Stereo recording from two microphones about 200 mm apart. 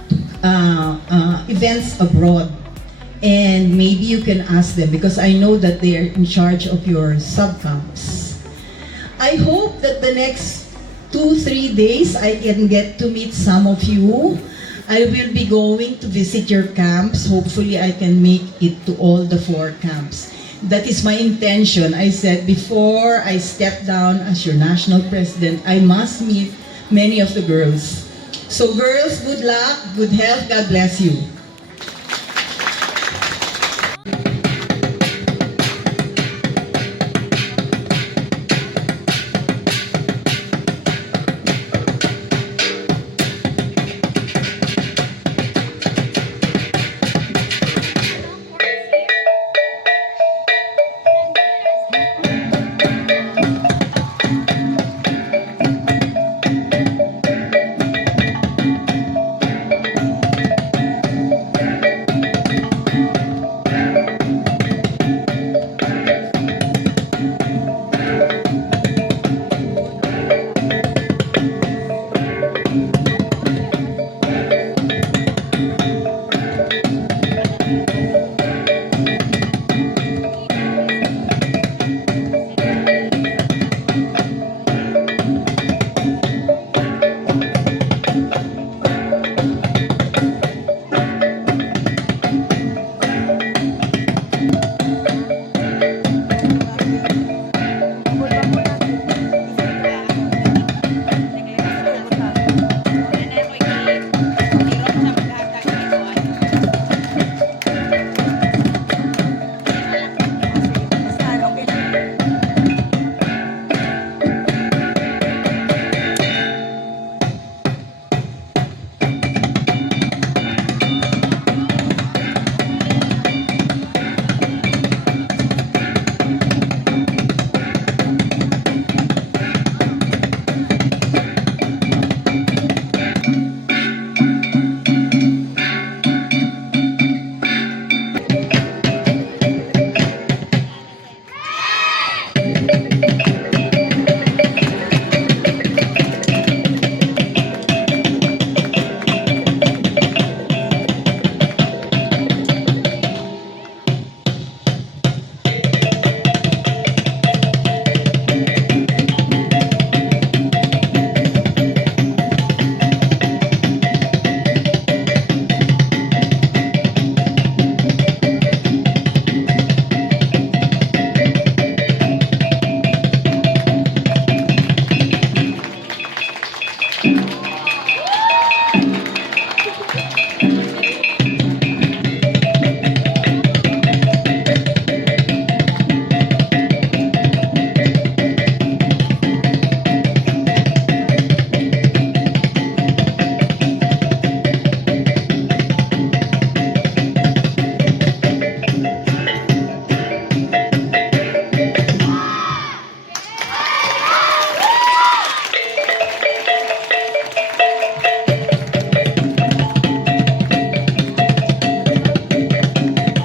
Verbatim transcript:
uh, uh, events abroad. And maybe you can ask them, because I know that they are in charge of your sub-camps. I hope that the next two, three days I can get to meet some of you. I will be going to visit your camps. Hopefully I can make it to all the four camps. That is my intention. I said before I step down as your national president, I must meet many of the girls. So girls, good luck, good health, God bless you.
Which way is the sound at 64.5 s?
45° right (ahead or behind).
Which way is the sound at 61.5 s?
45° right (ahead or behind).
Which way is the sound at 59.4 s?
50° right (ahead or behind).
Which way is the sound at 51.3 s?
45° right (ahead or behind).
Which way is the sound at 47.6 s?
45° right (ahead or behind).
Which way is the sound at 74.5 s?
55° right (ahead or behind).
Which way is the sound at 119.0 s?
50° right (ahead or behind).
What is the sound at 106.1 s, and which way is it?
Music, 50° right (ahead or behind).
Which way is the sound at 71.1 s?
10° right (ahead or behind).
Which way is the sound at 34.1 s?
50° right (ahead or behind).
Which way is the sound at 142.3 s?
45° right (ahead or behind).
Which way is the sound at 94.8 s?
50° right (ahead or behind).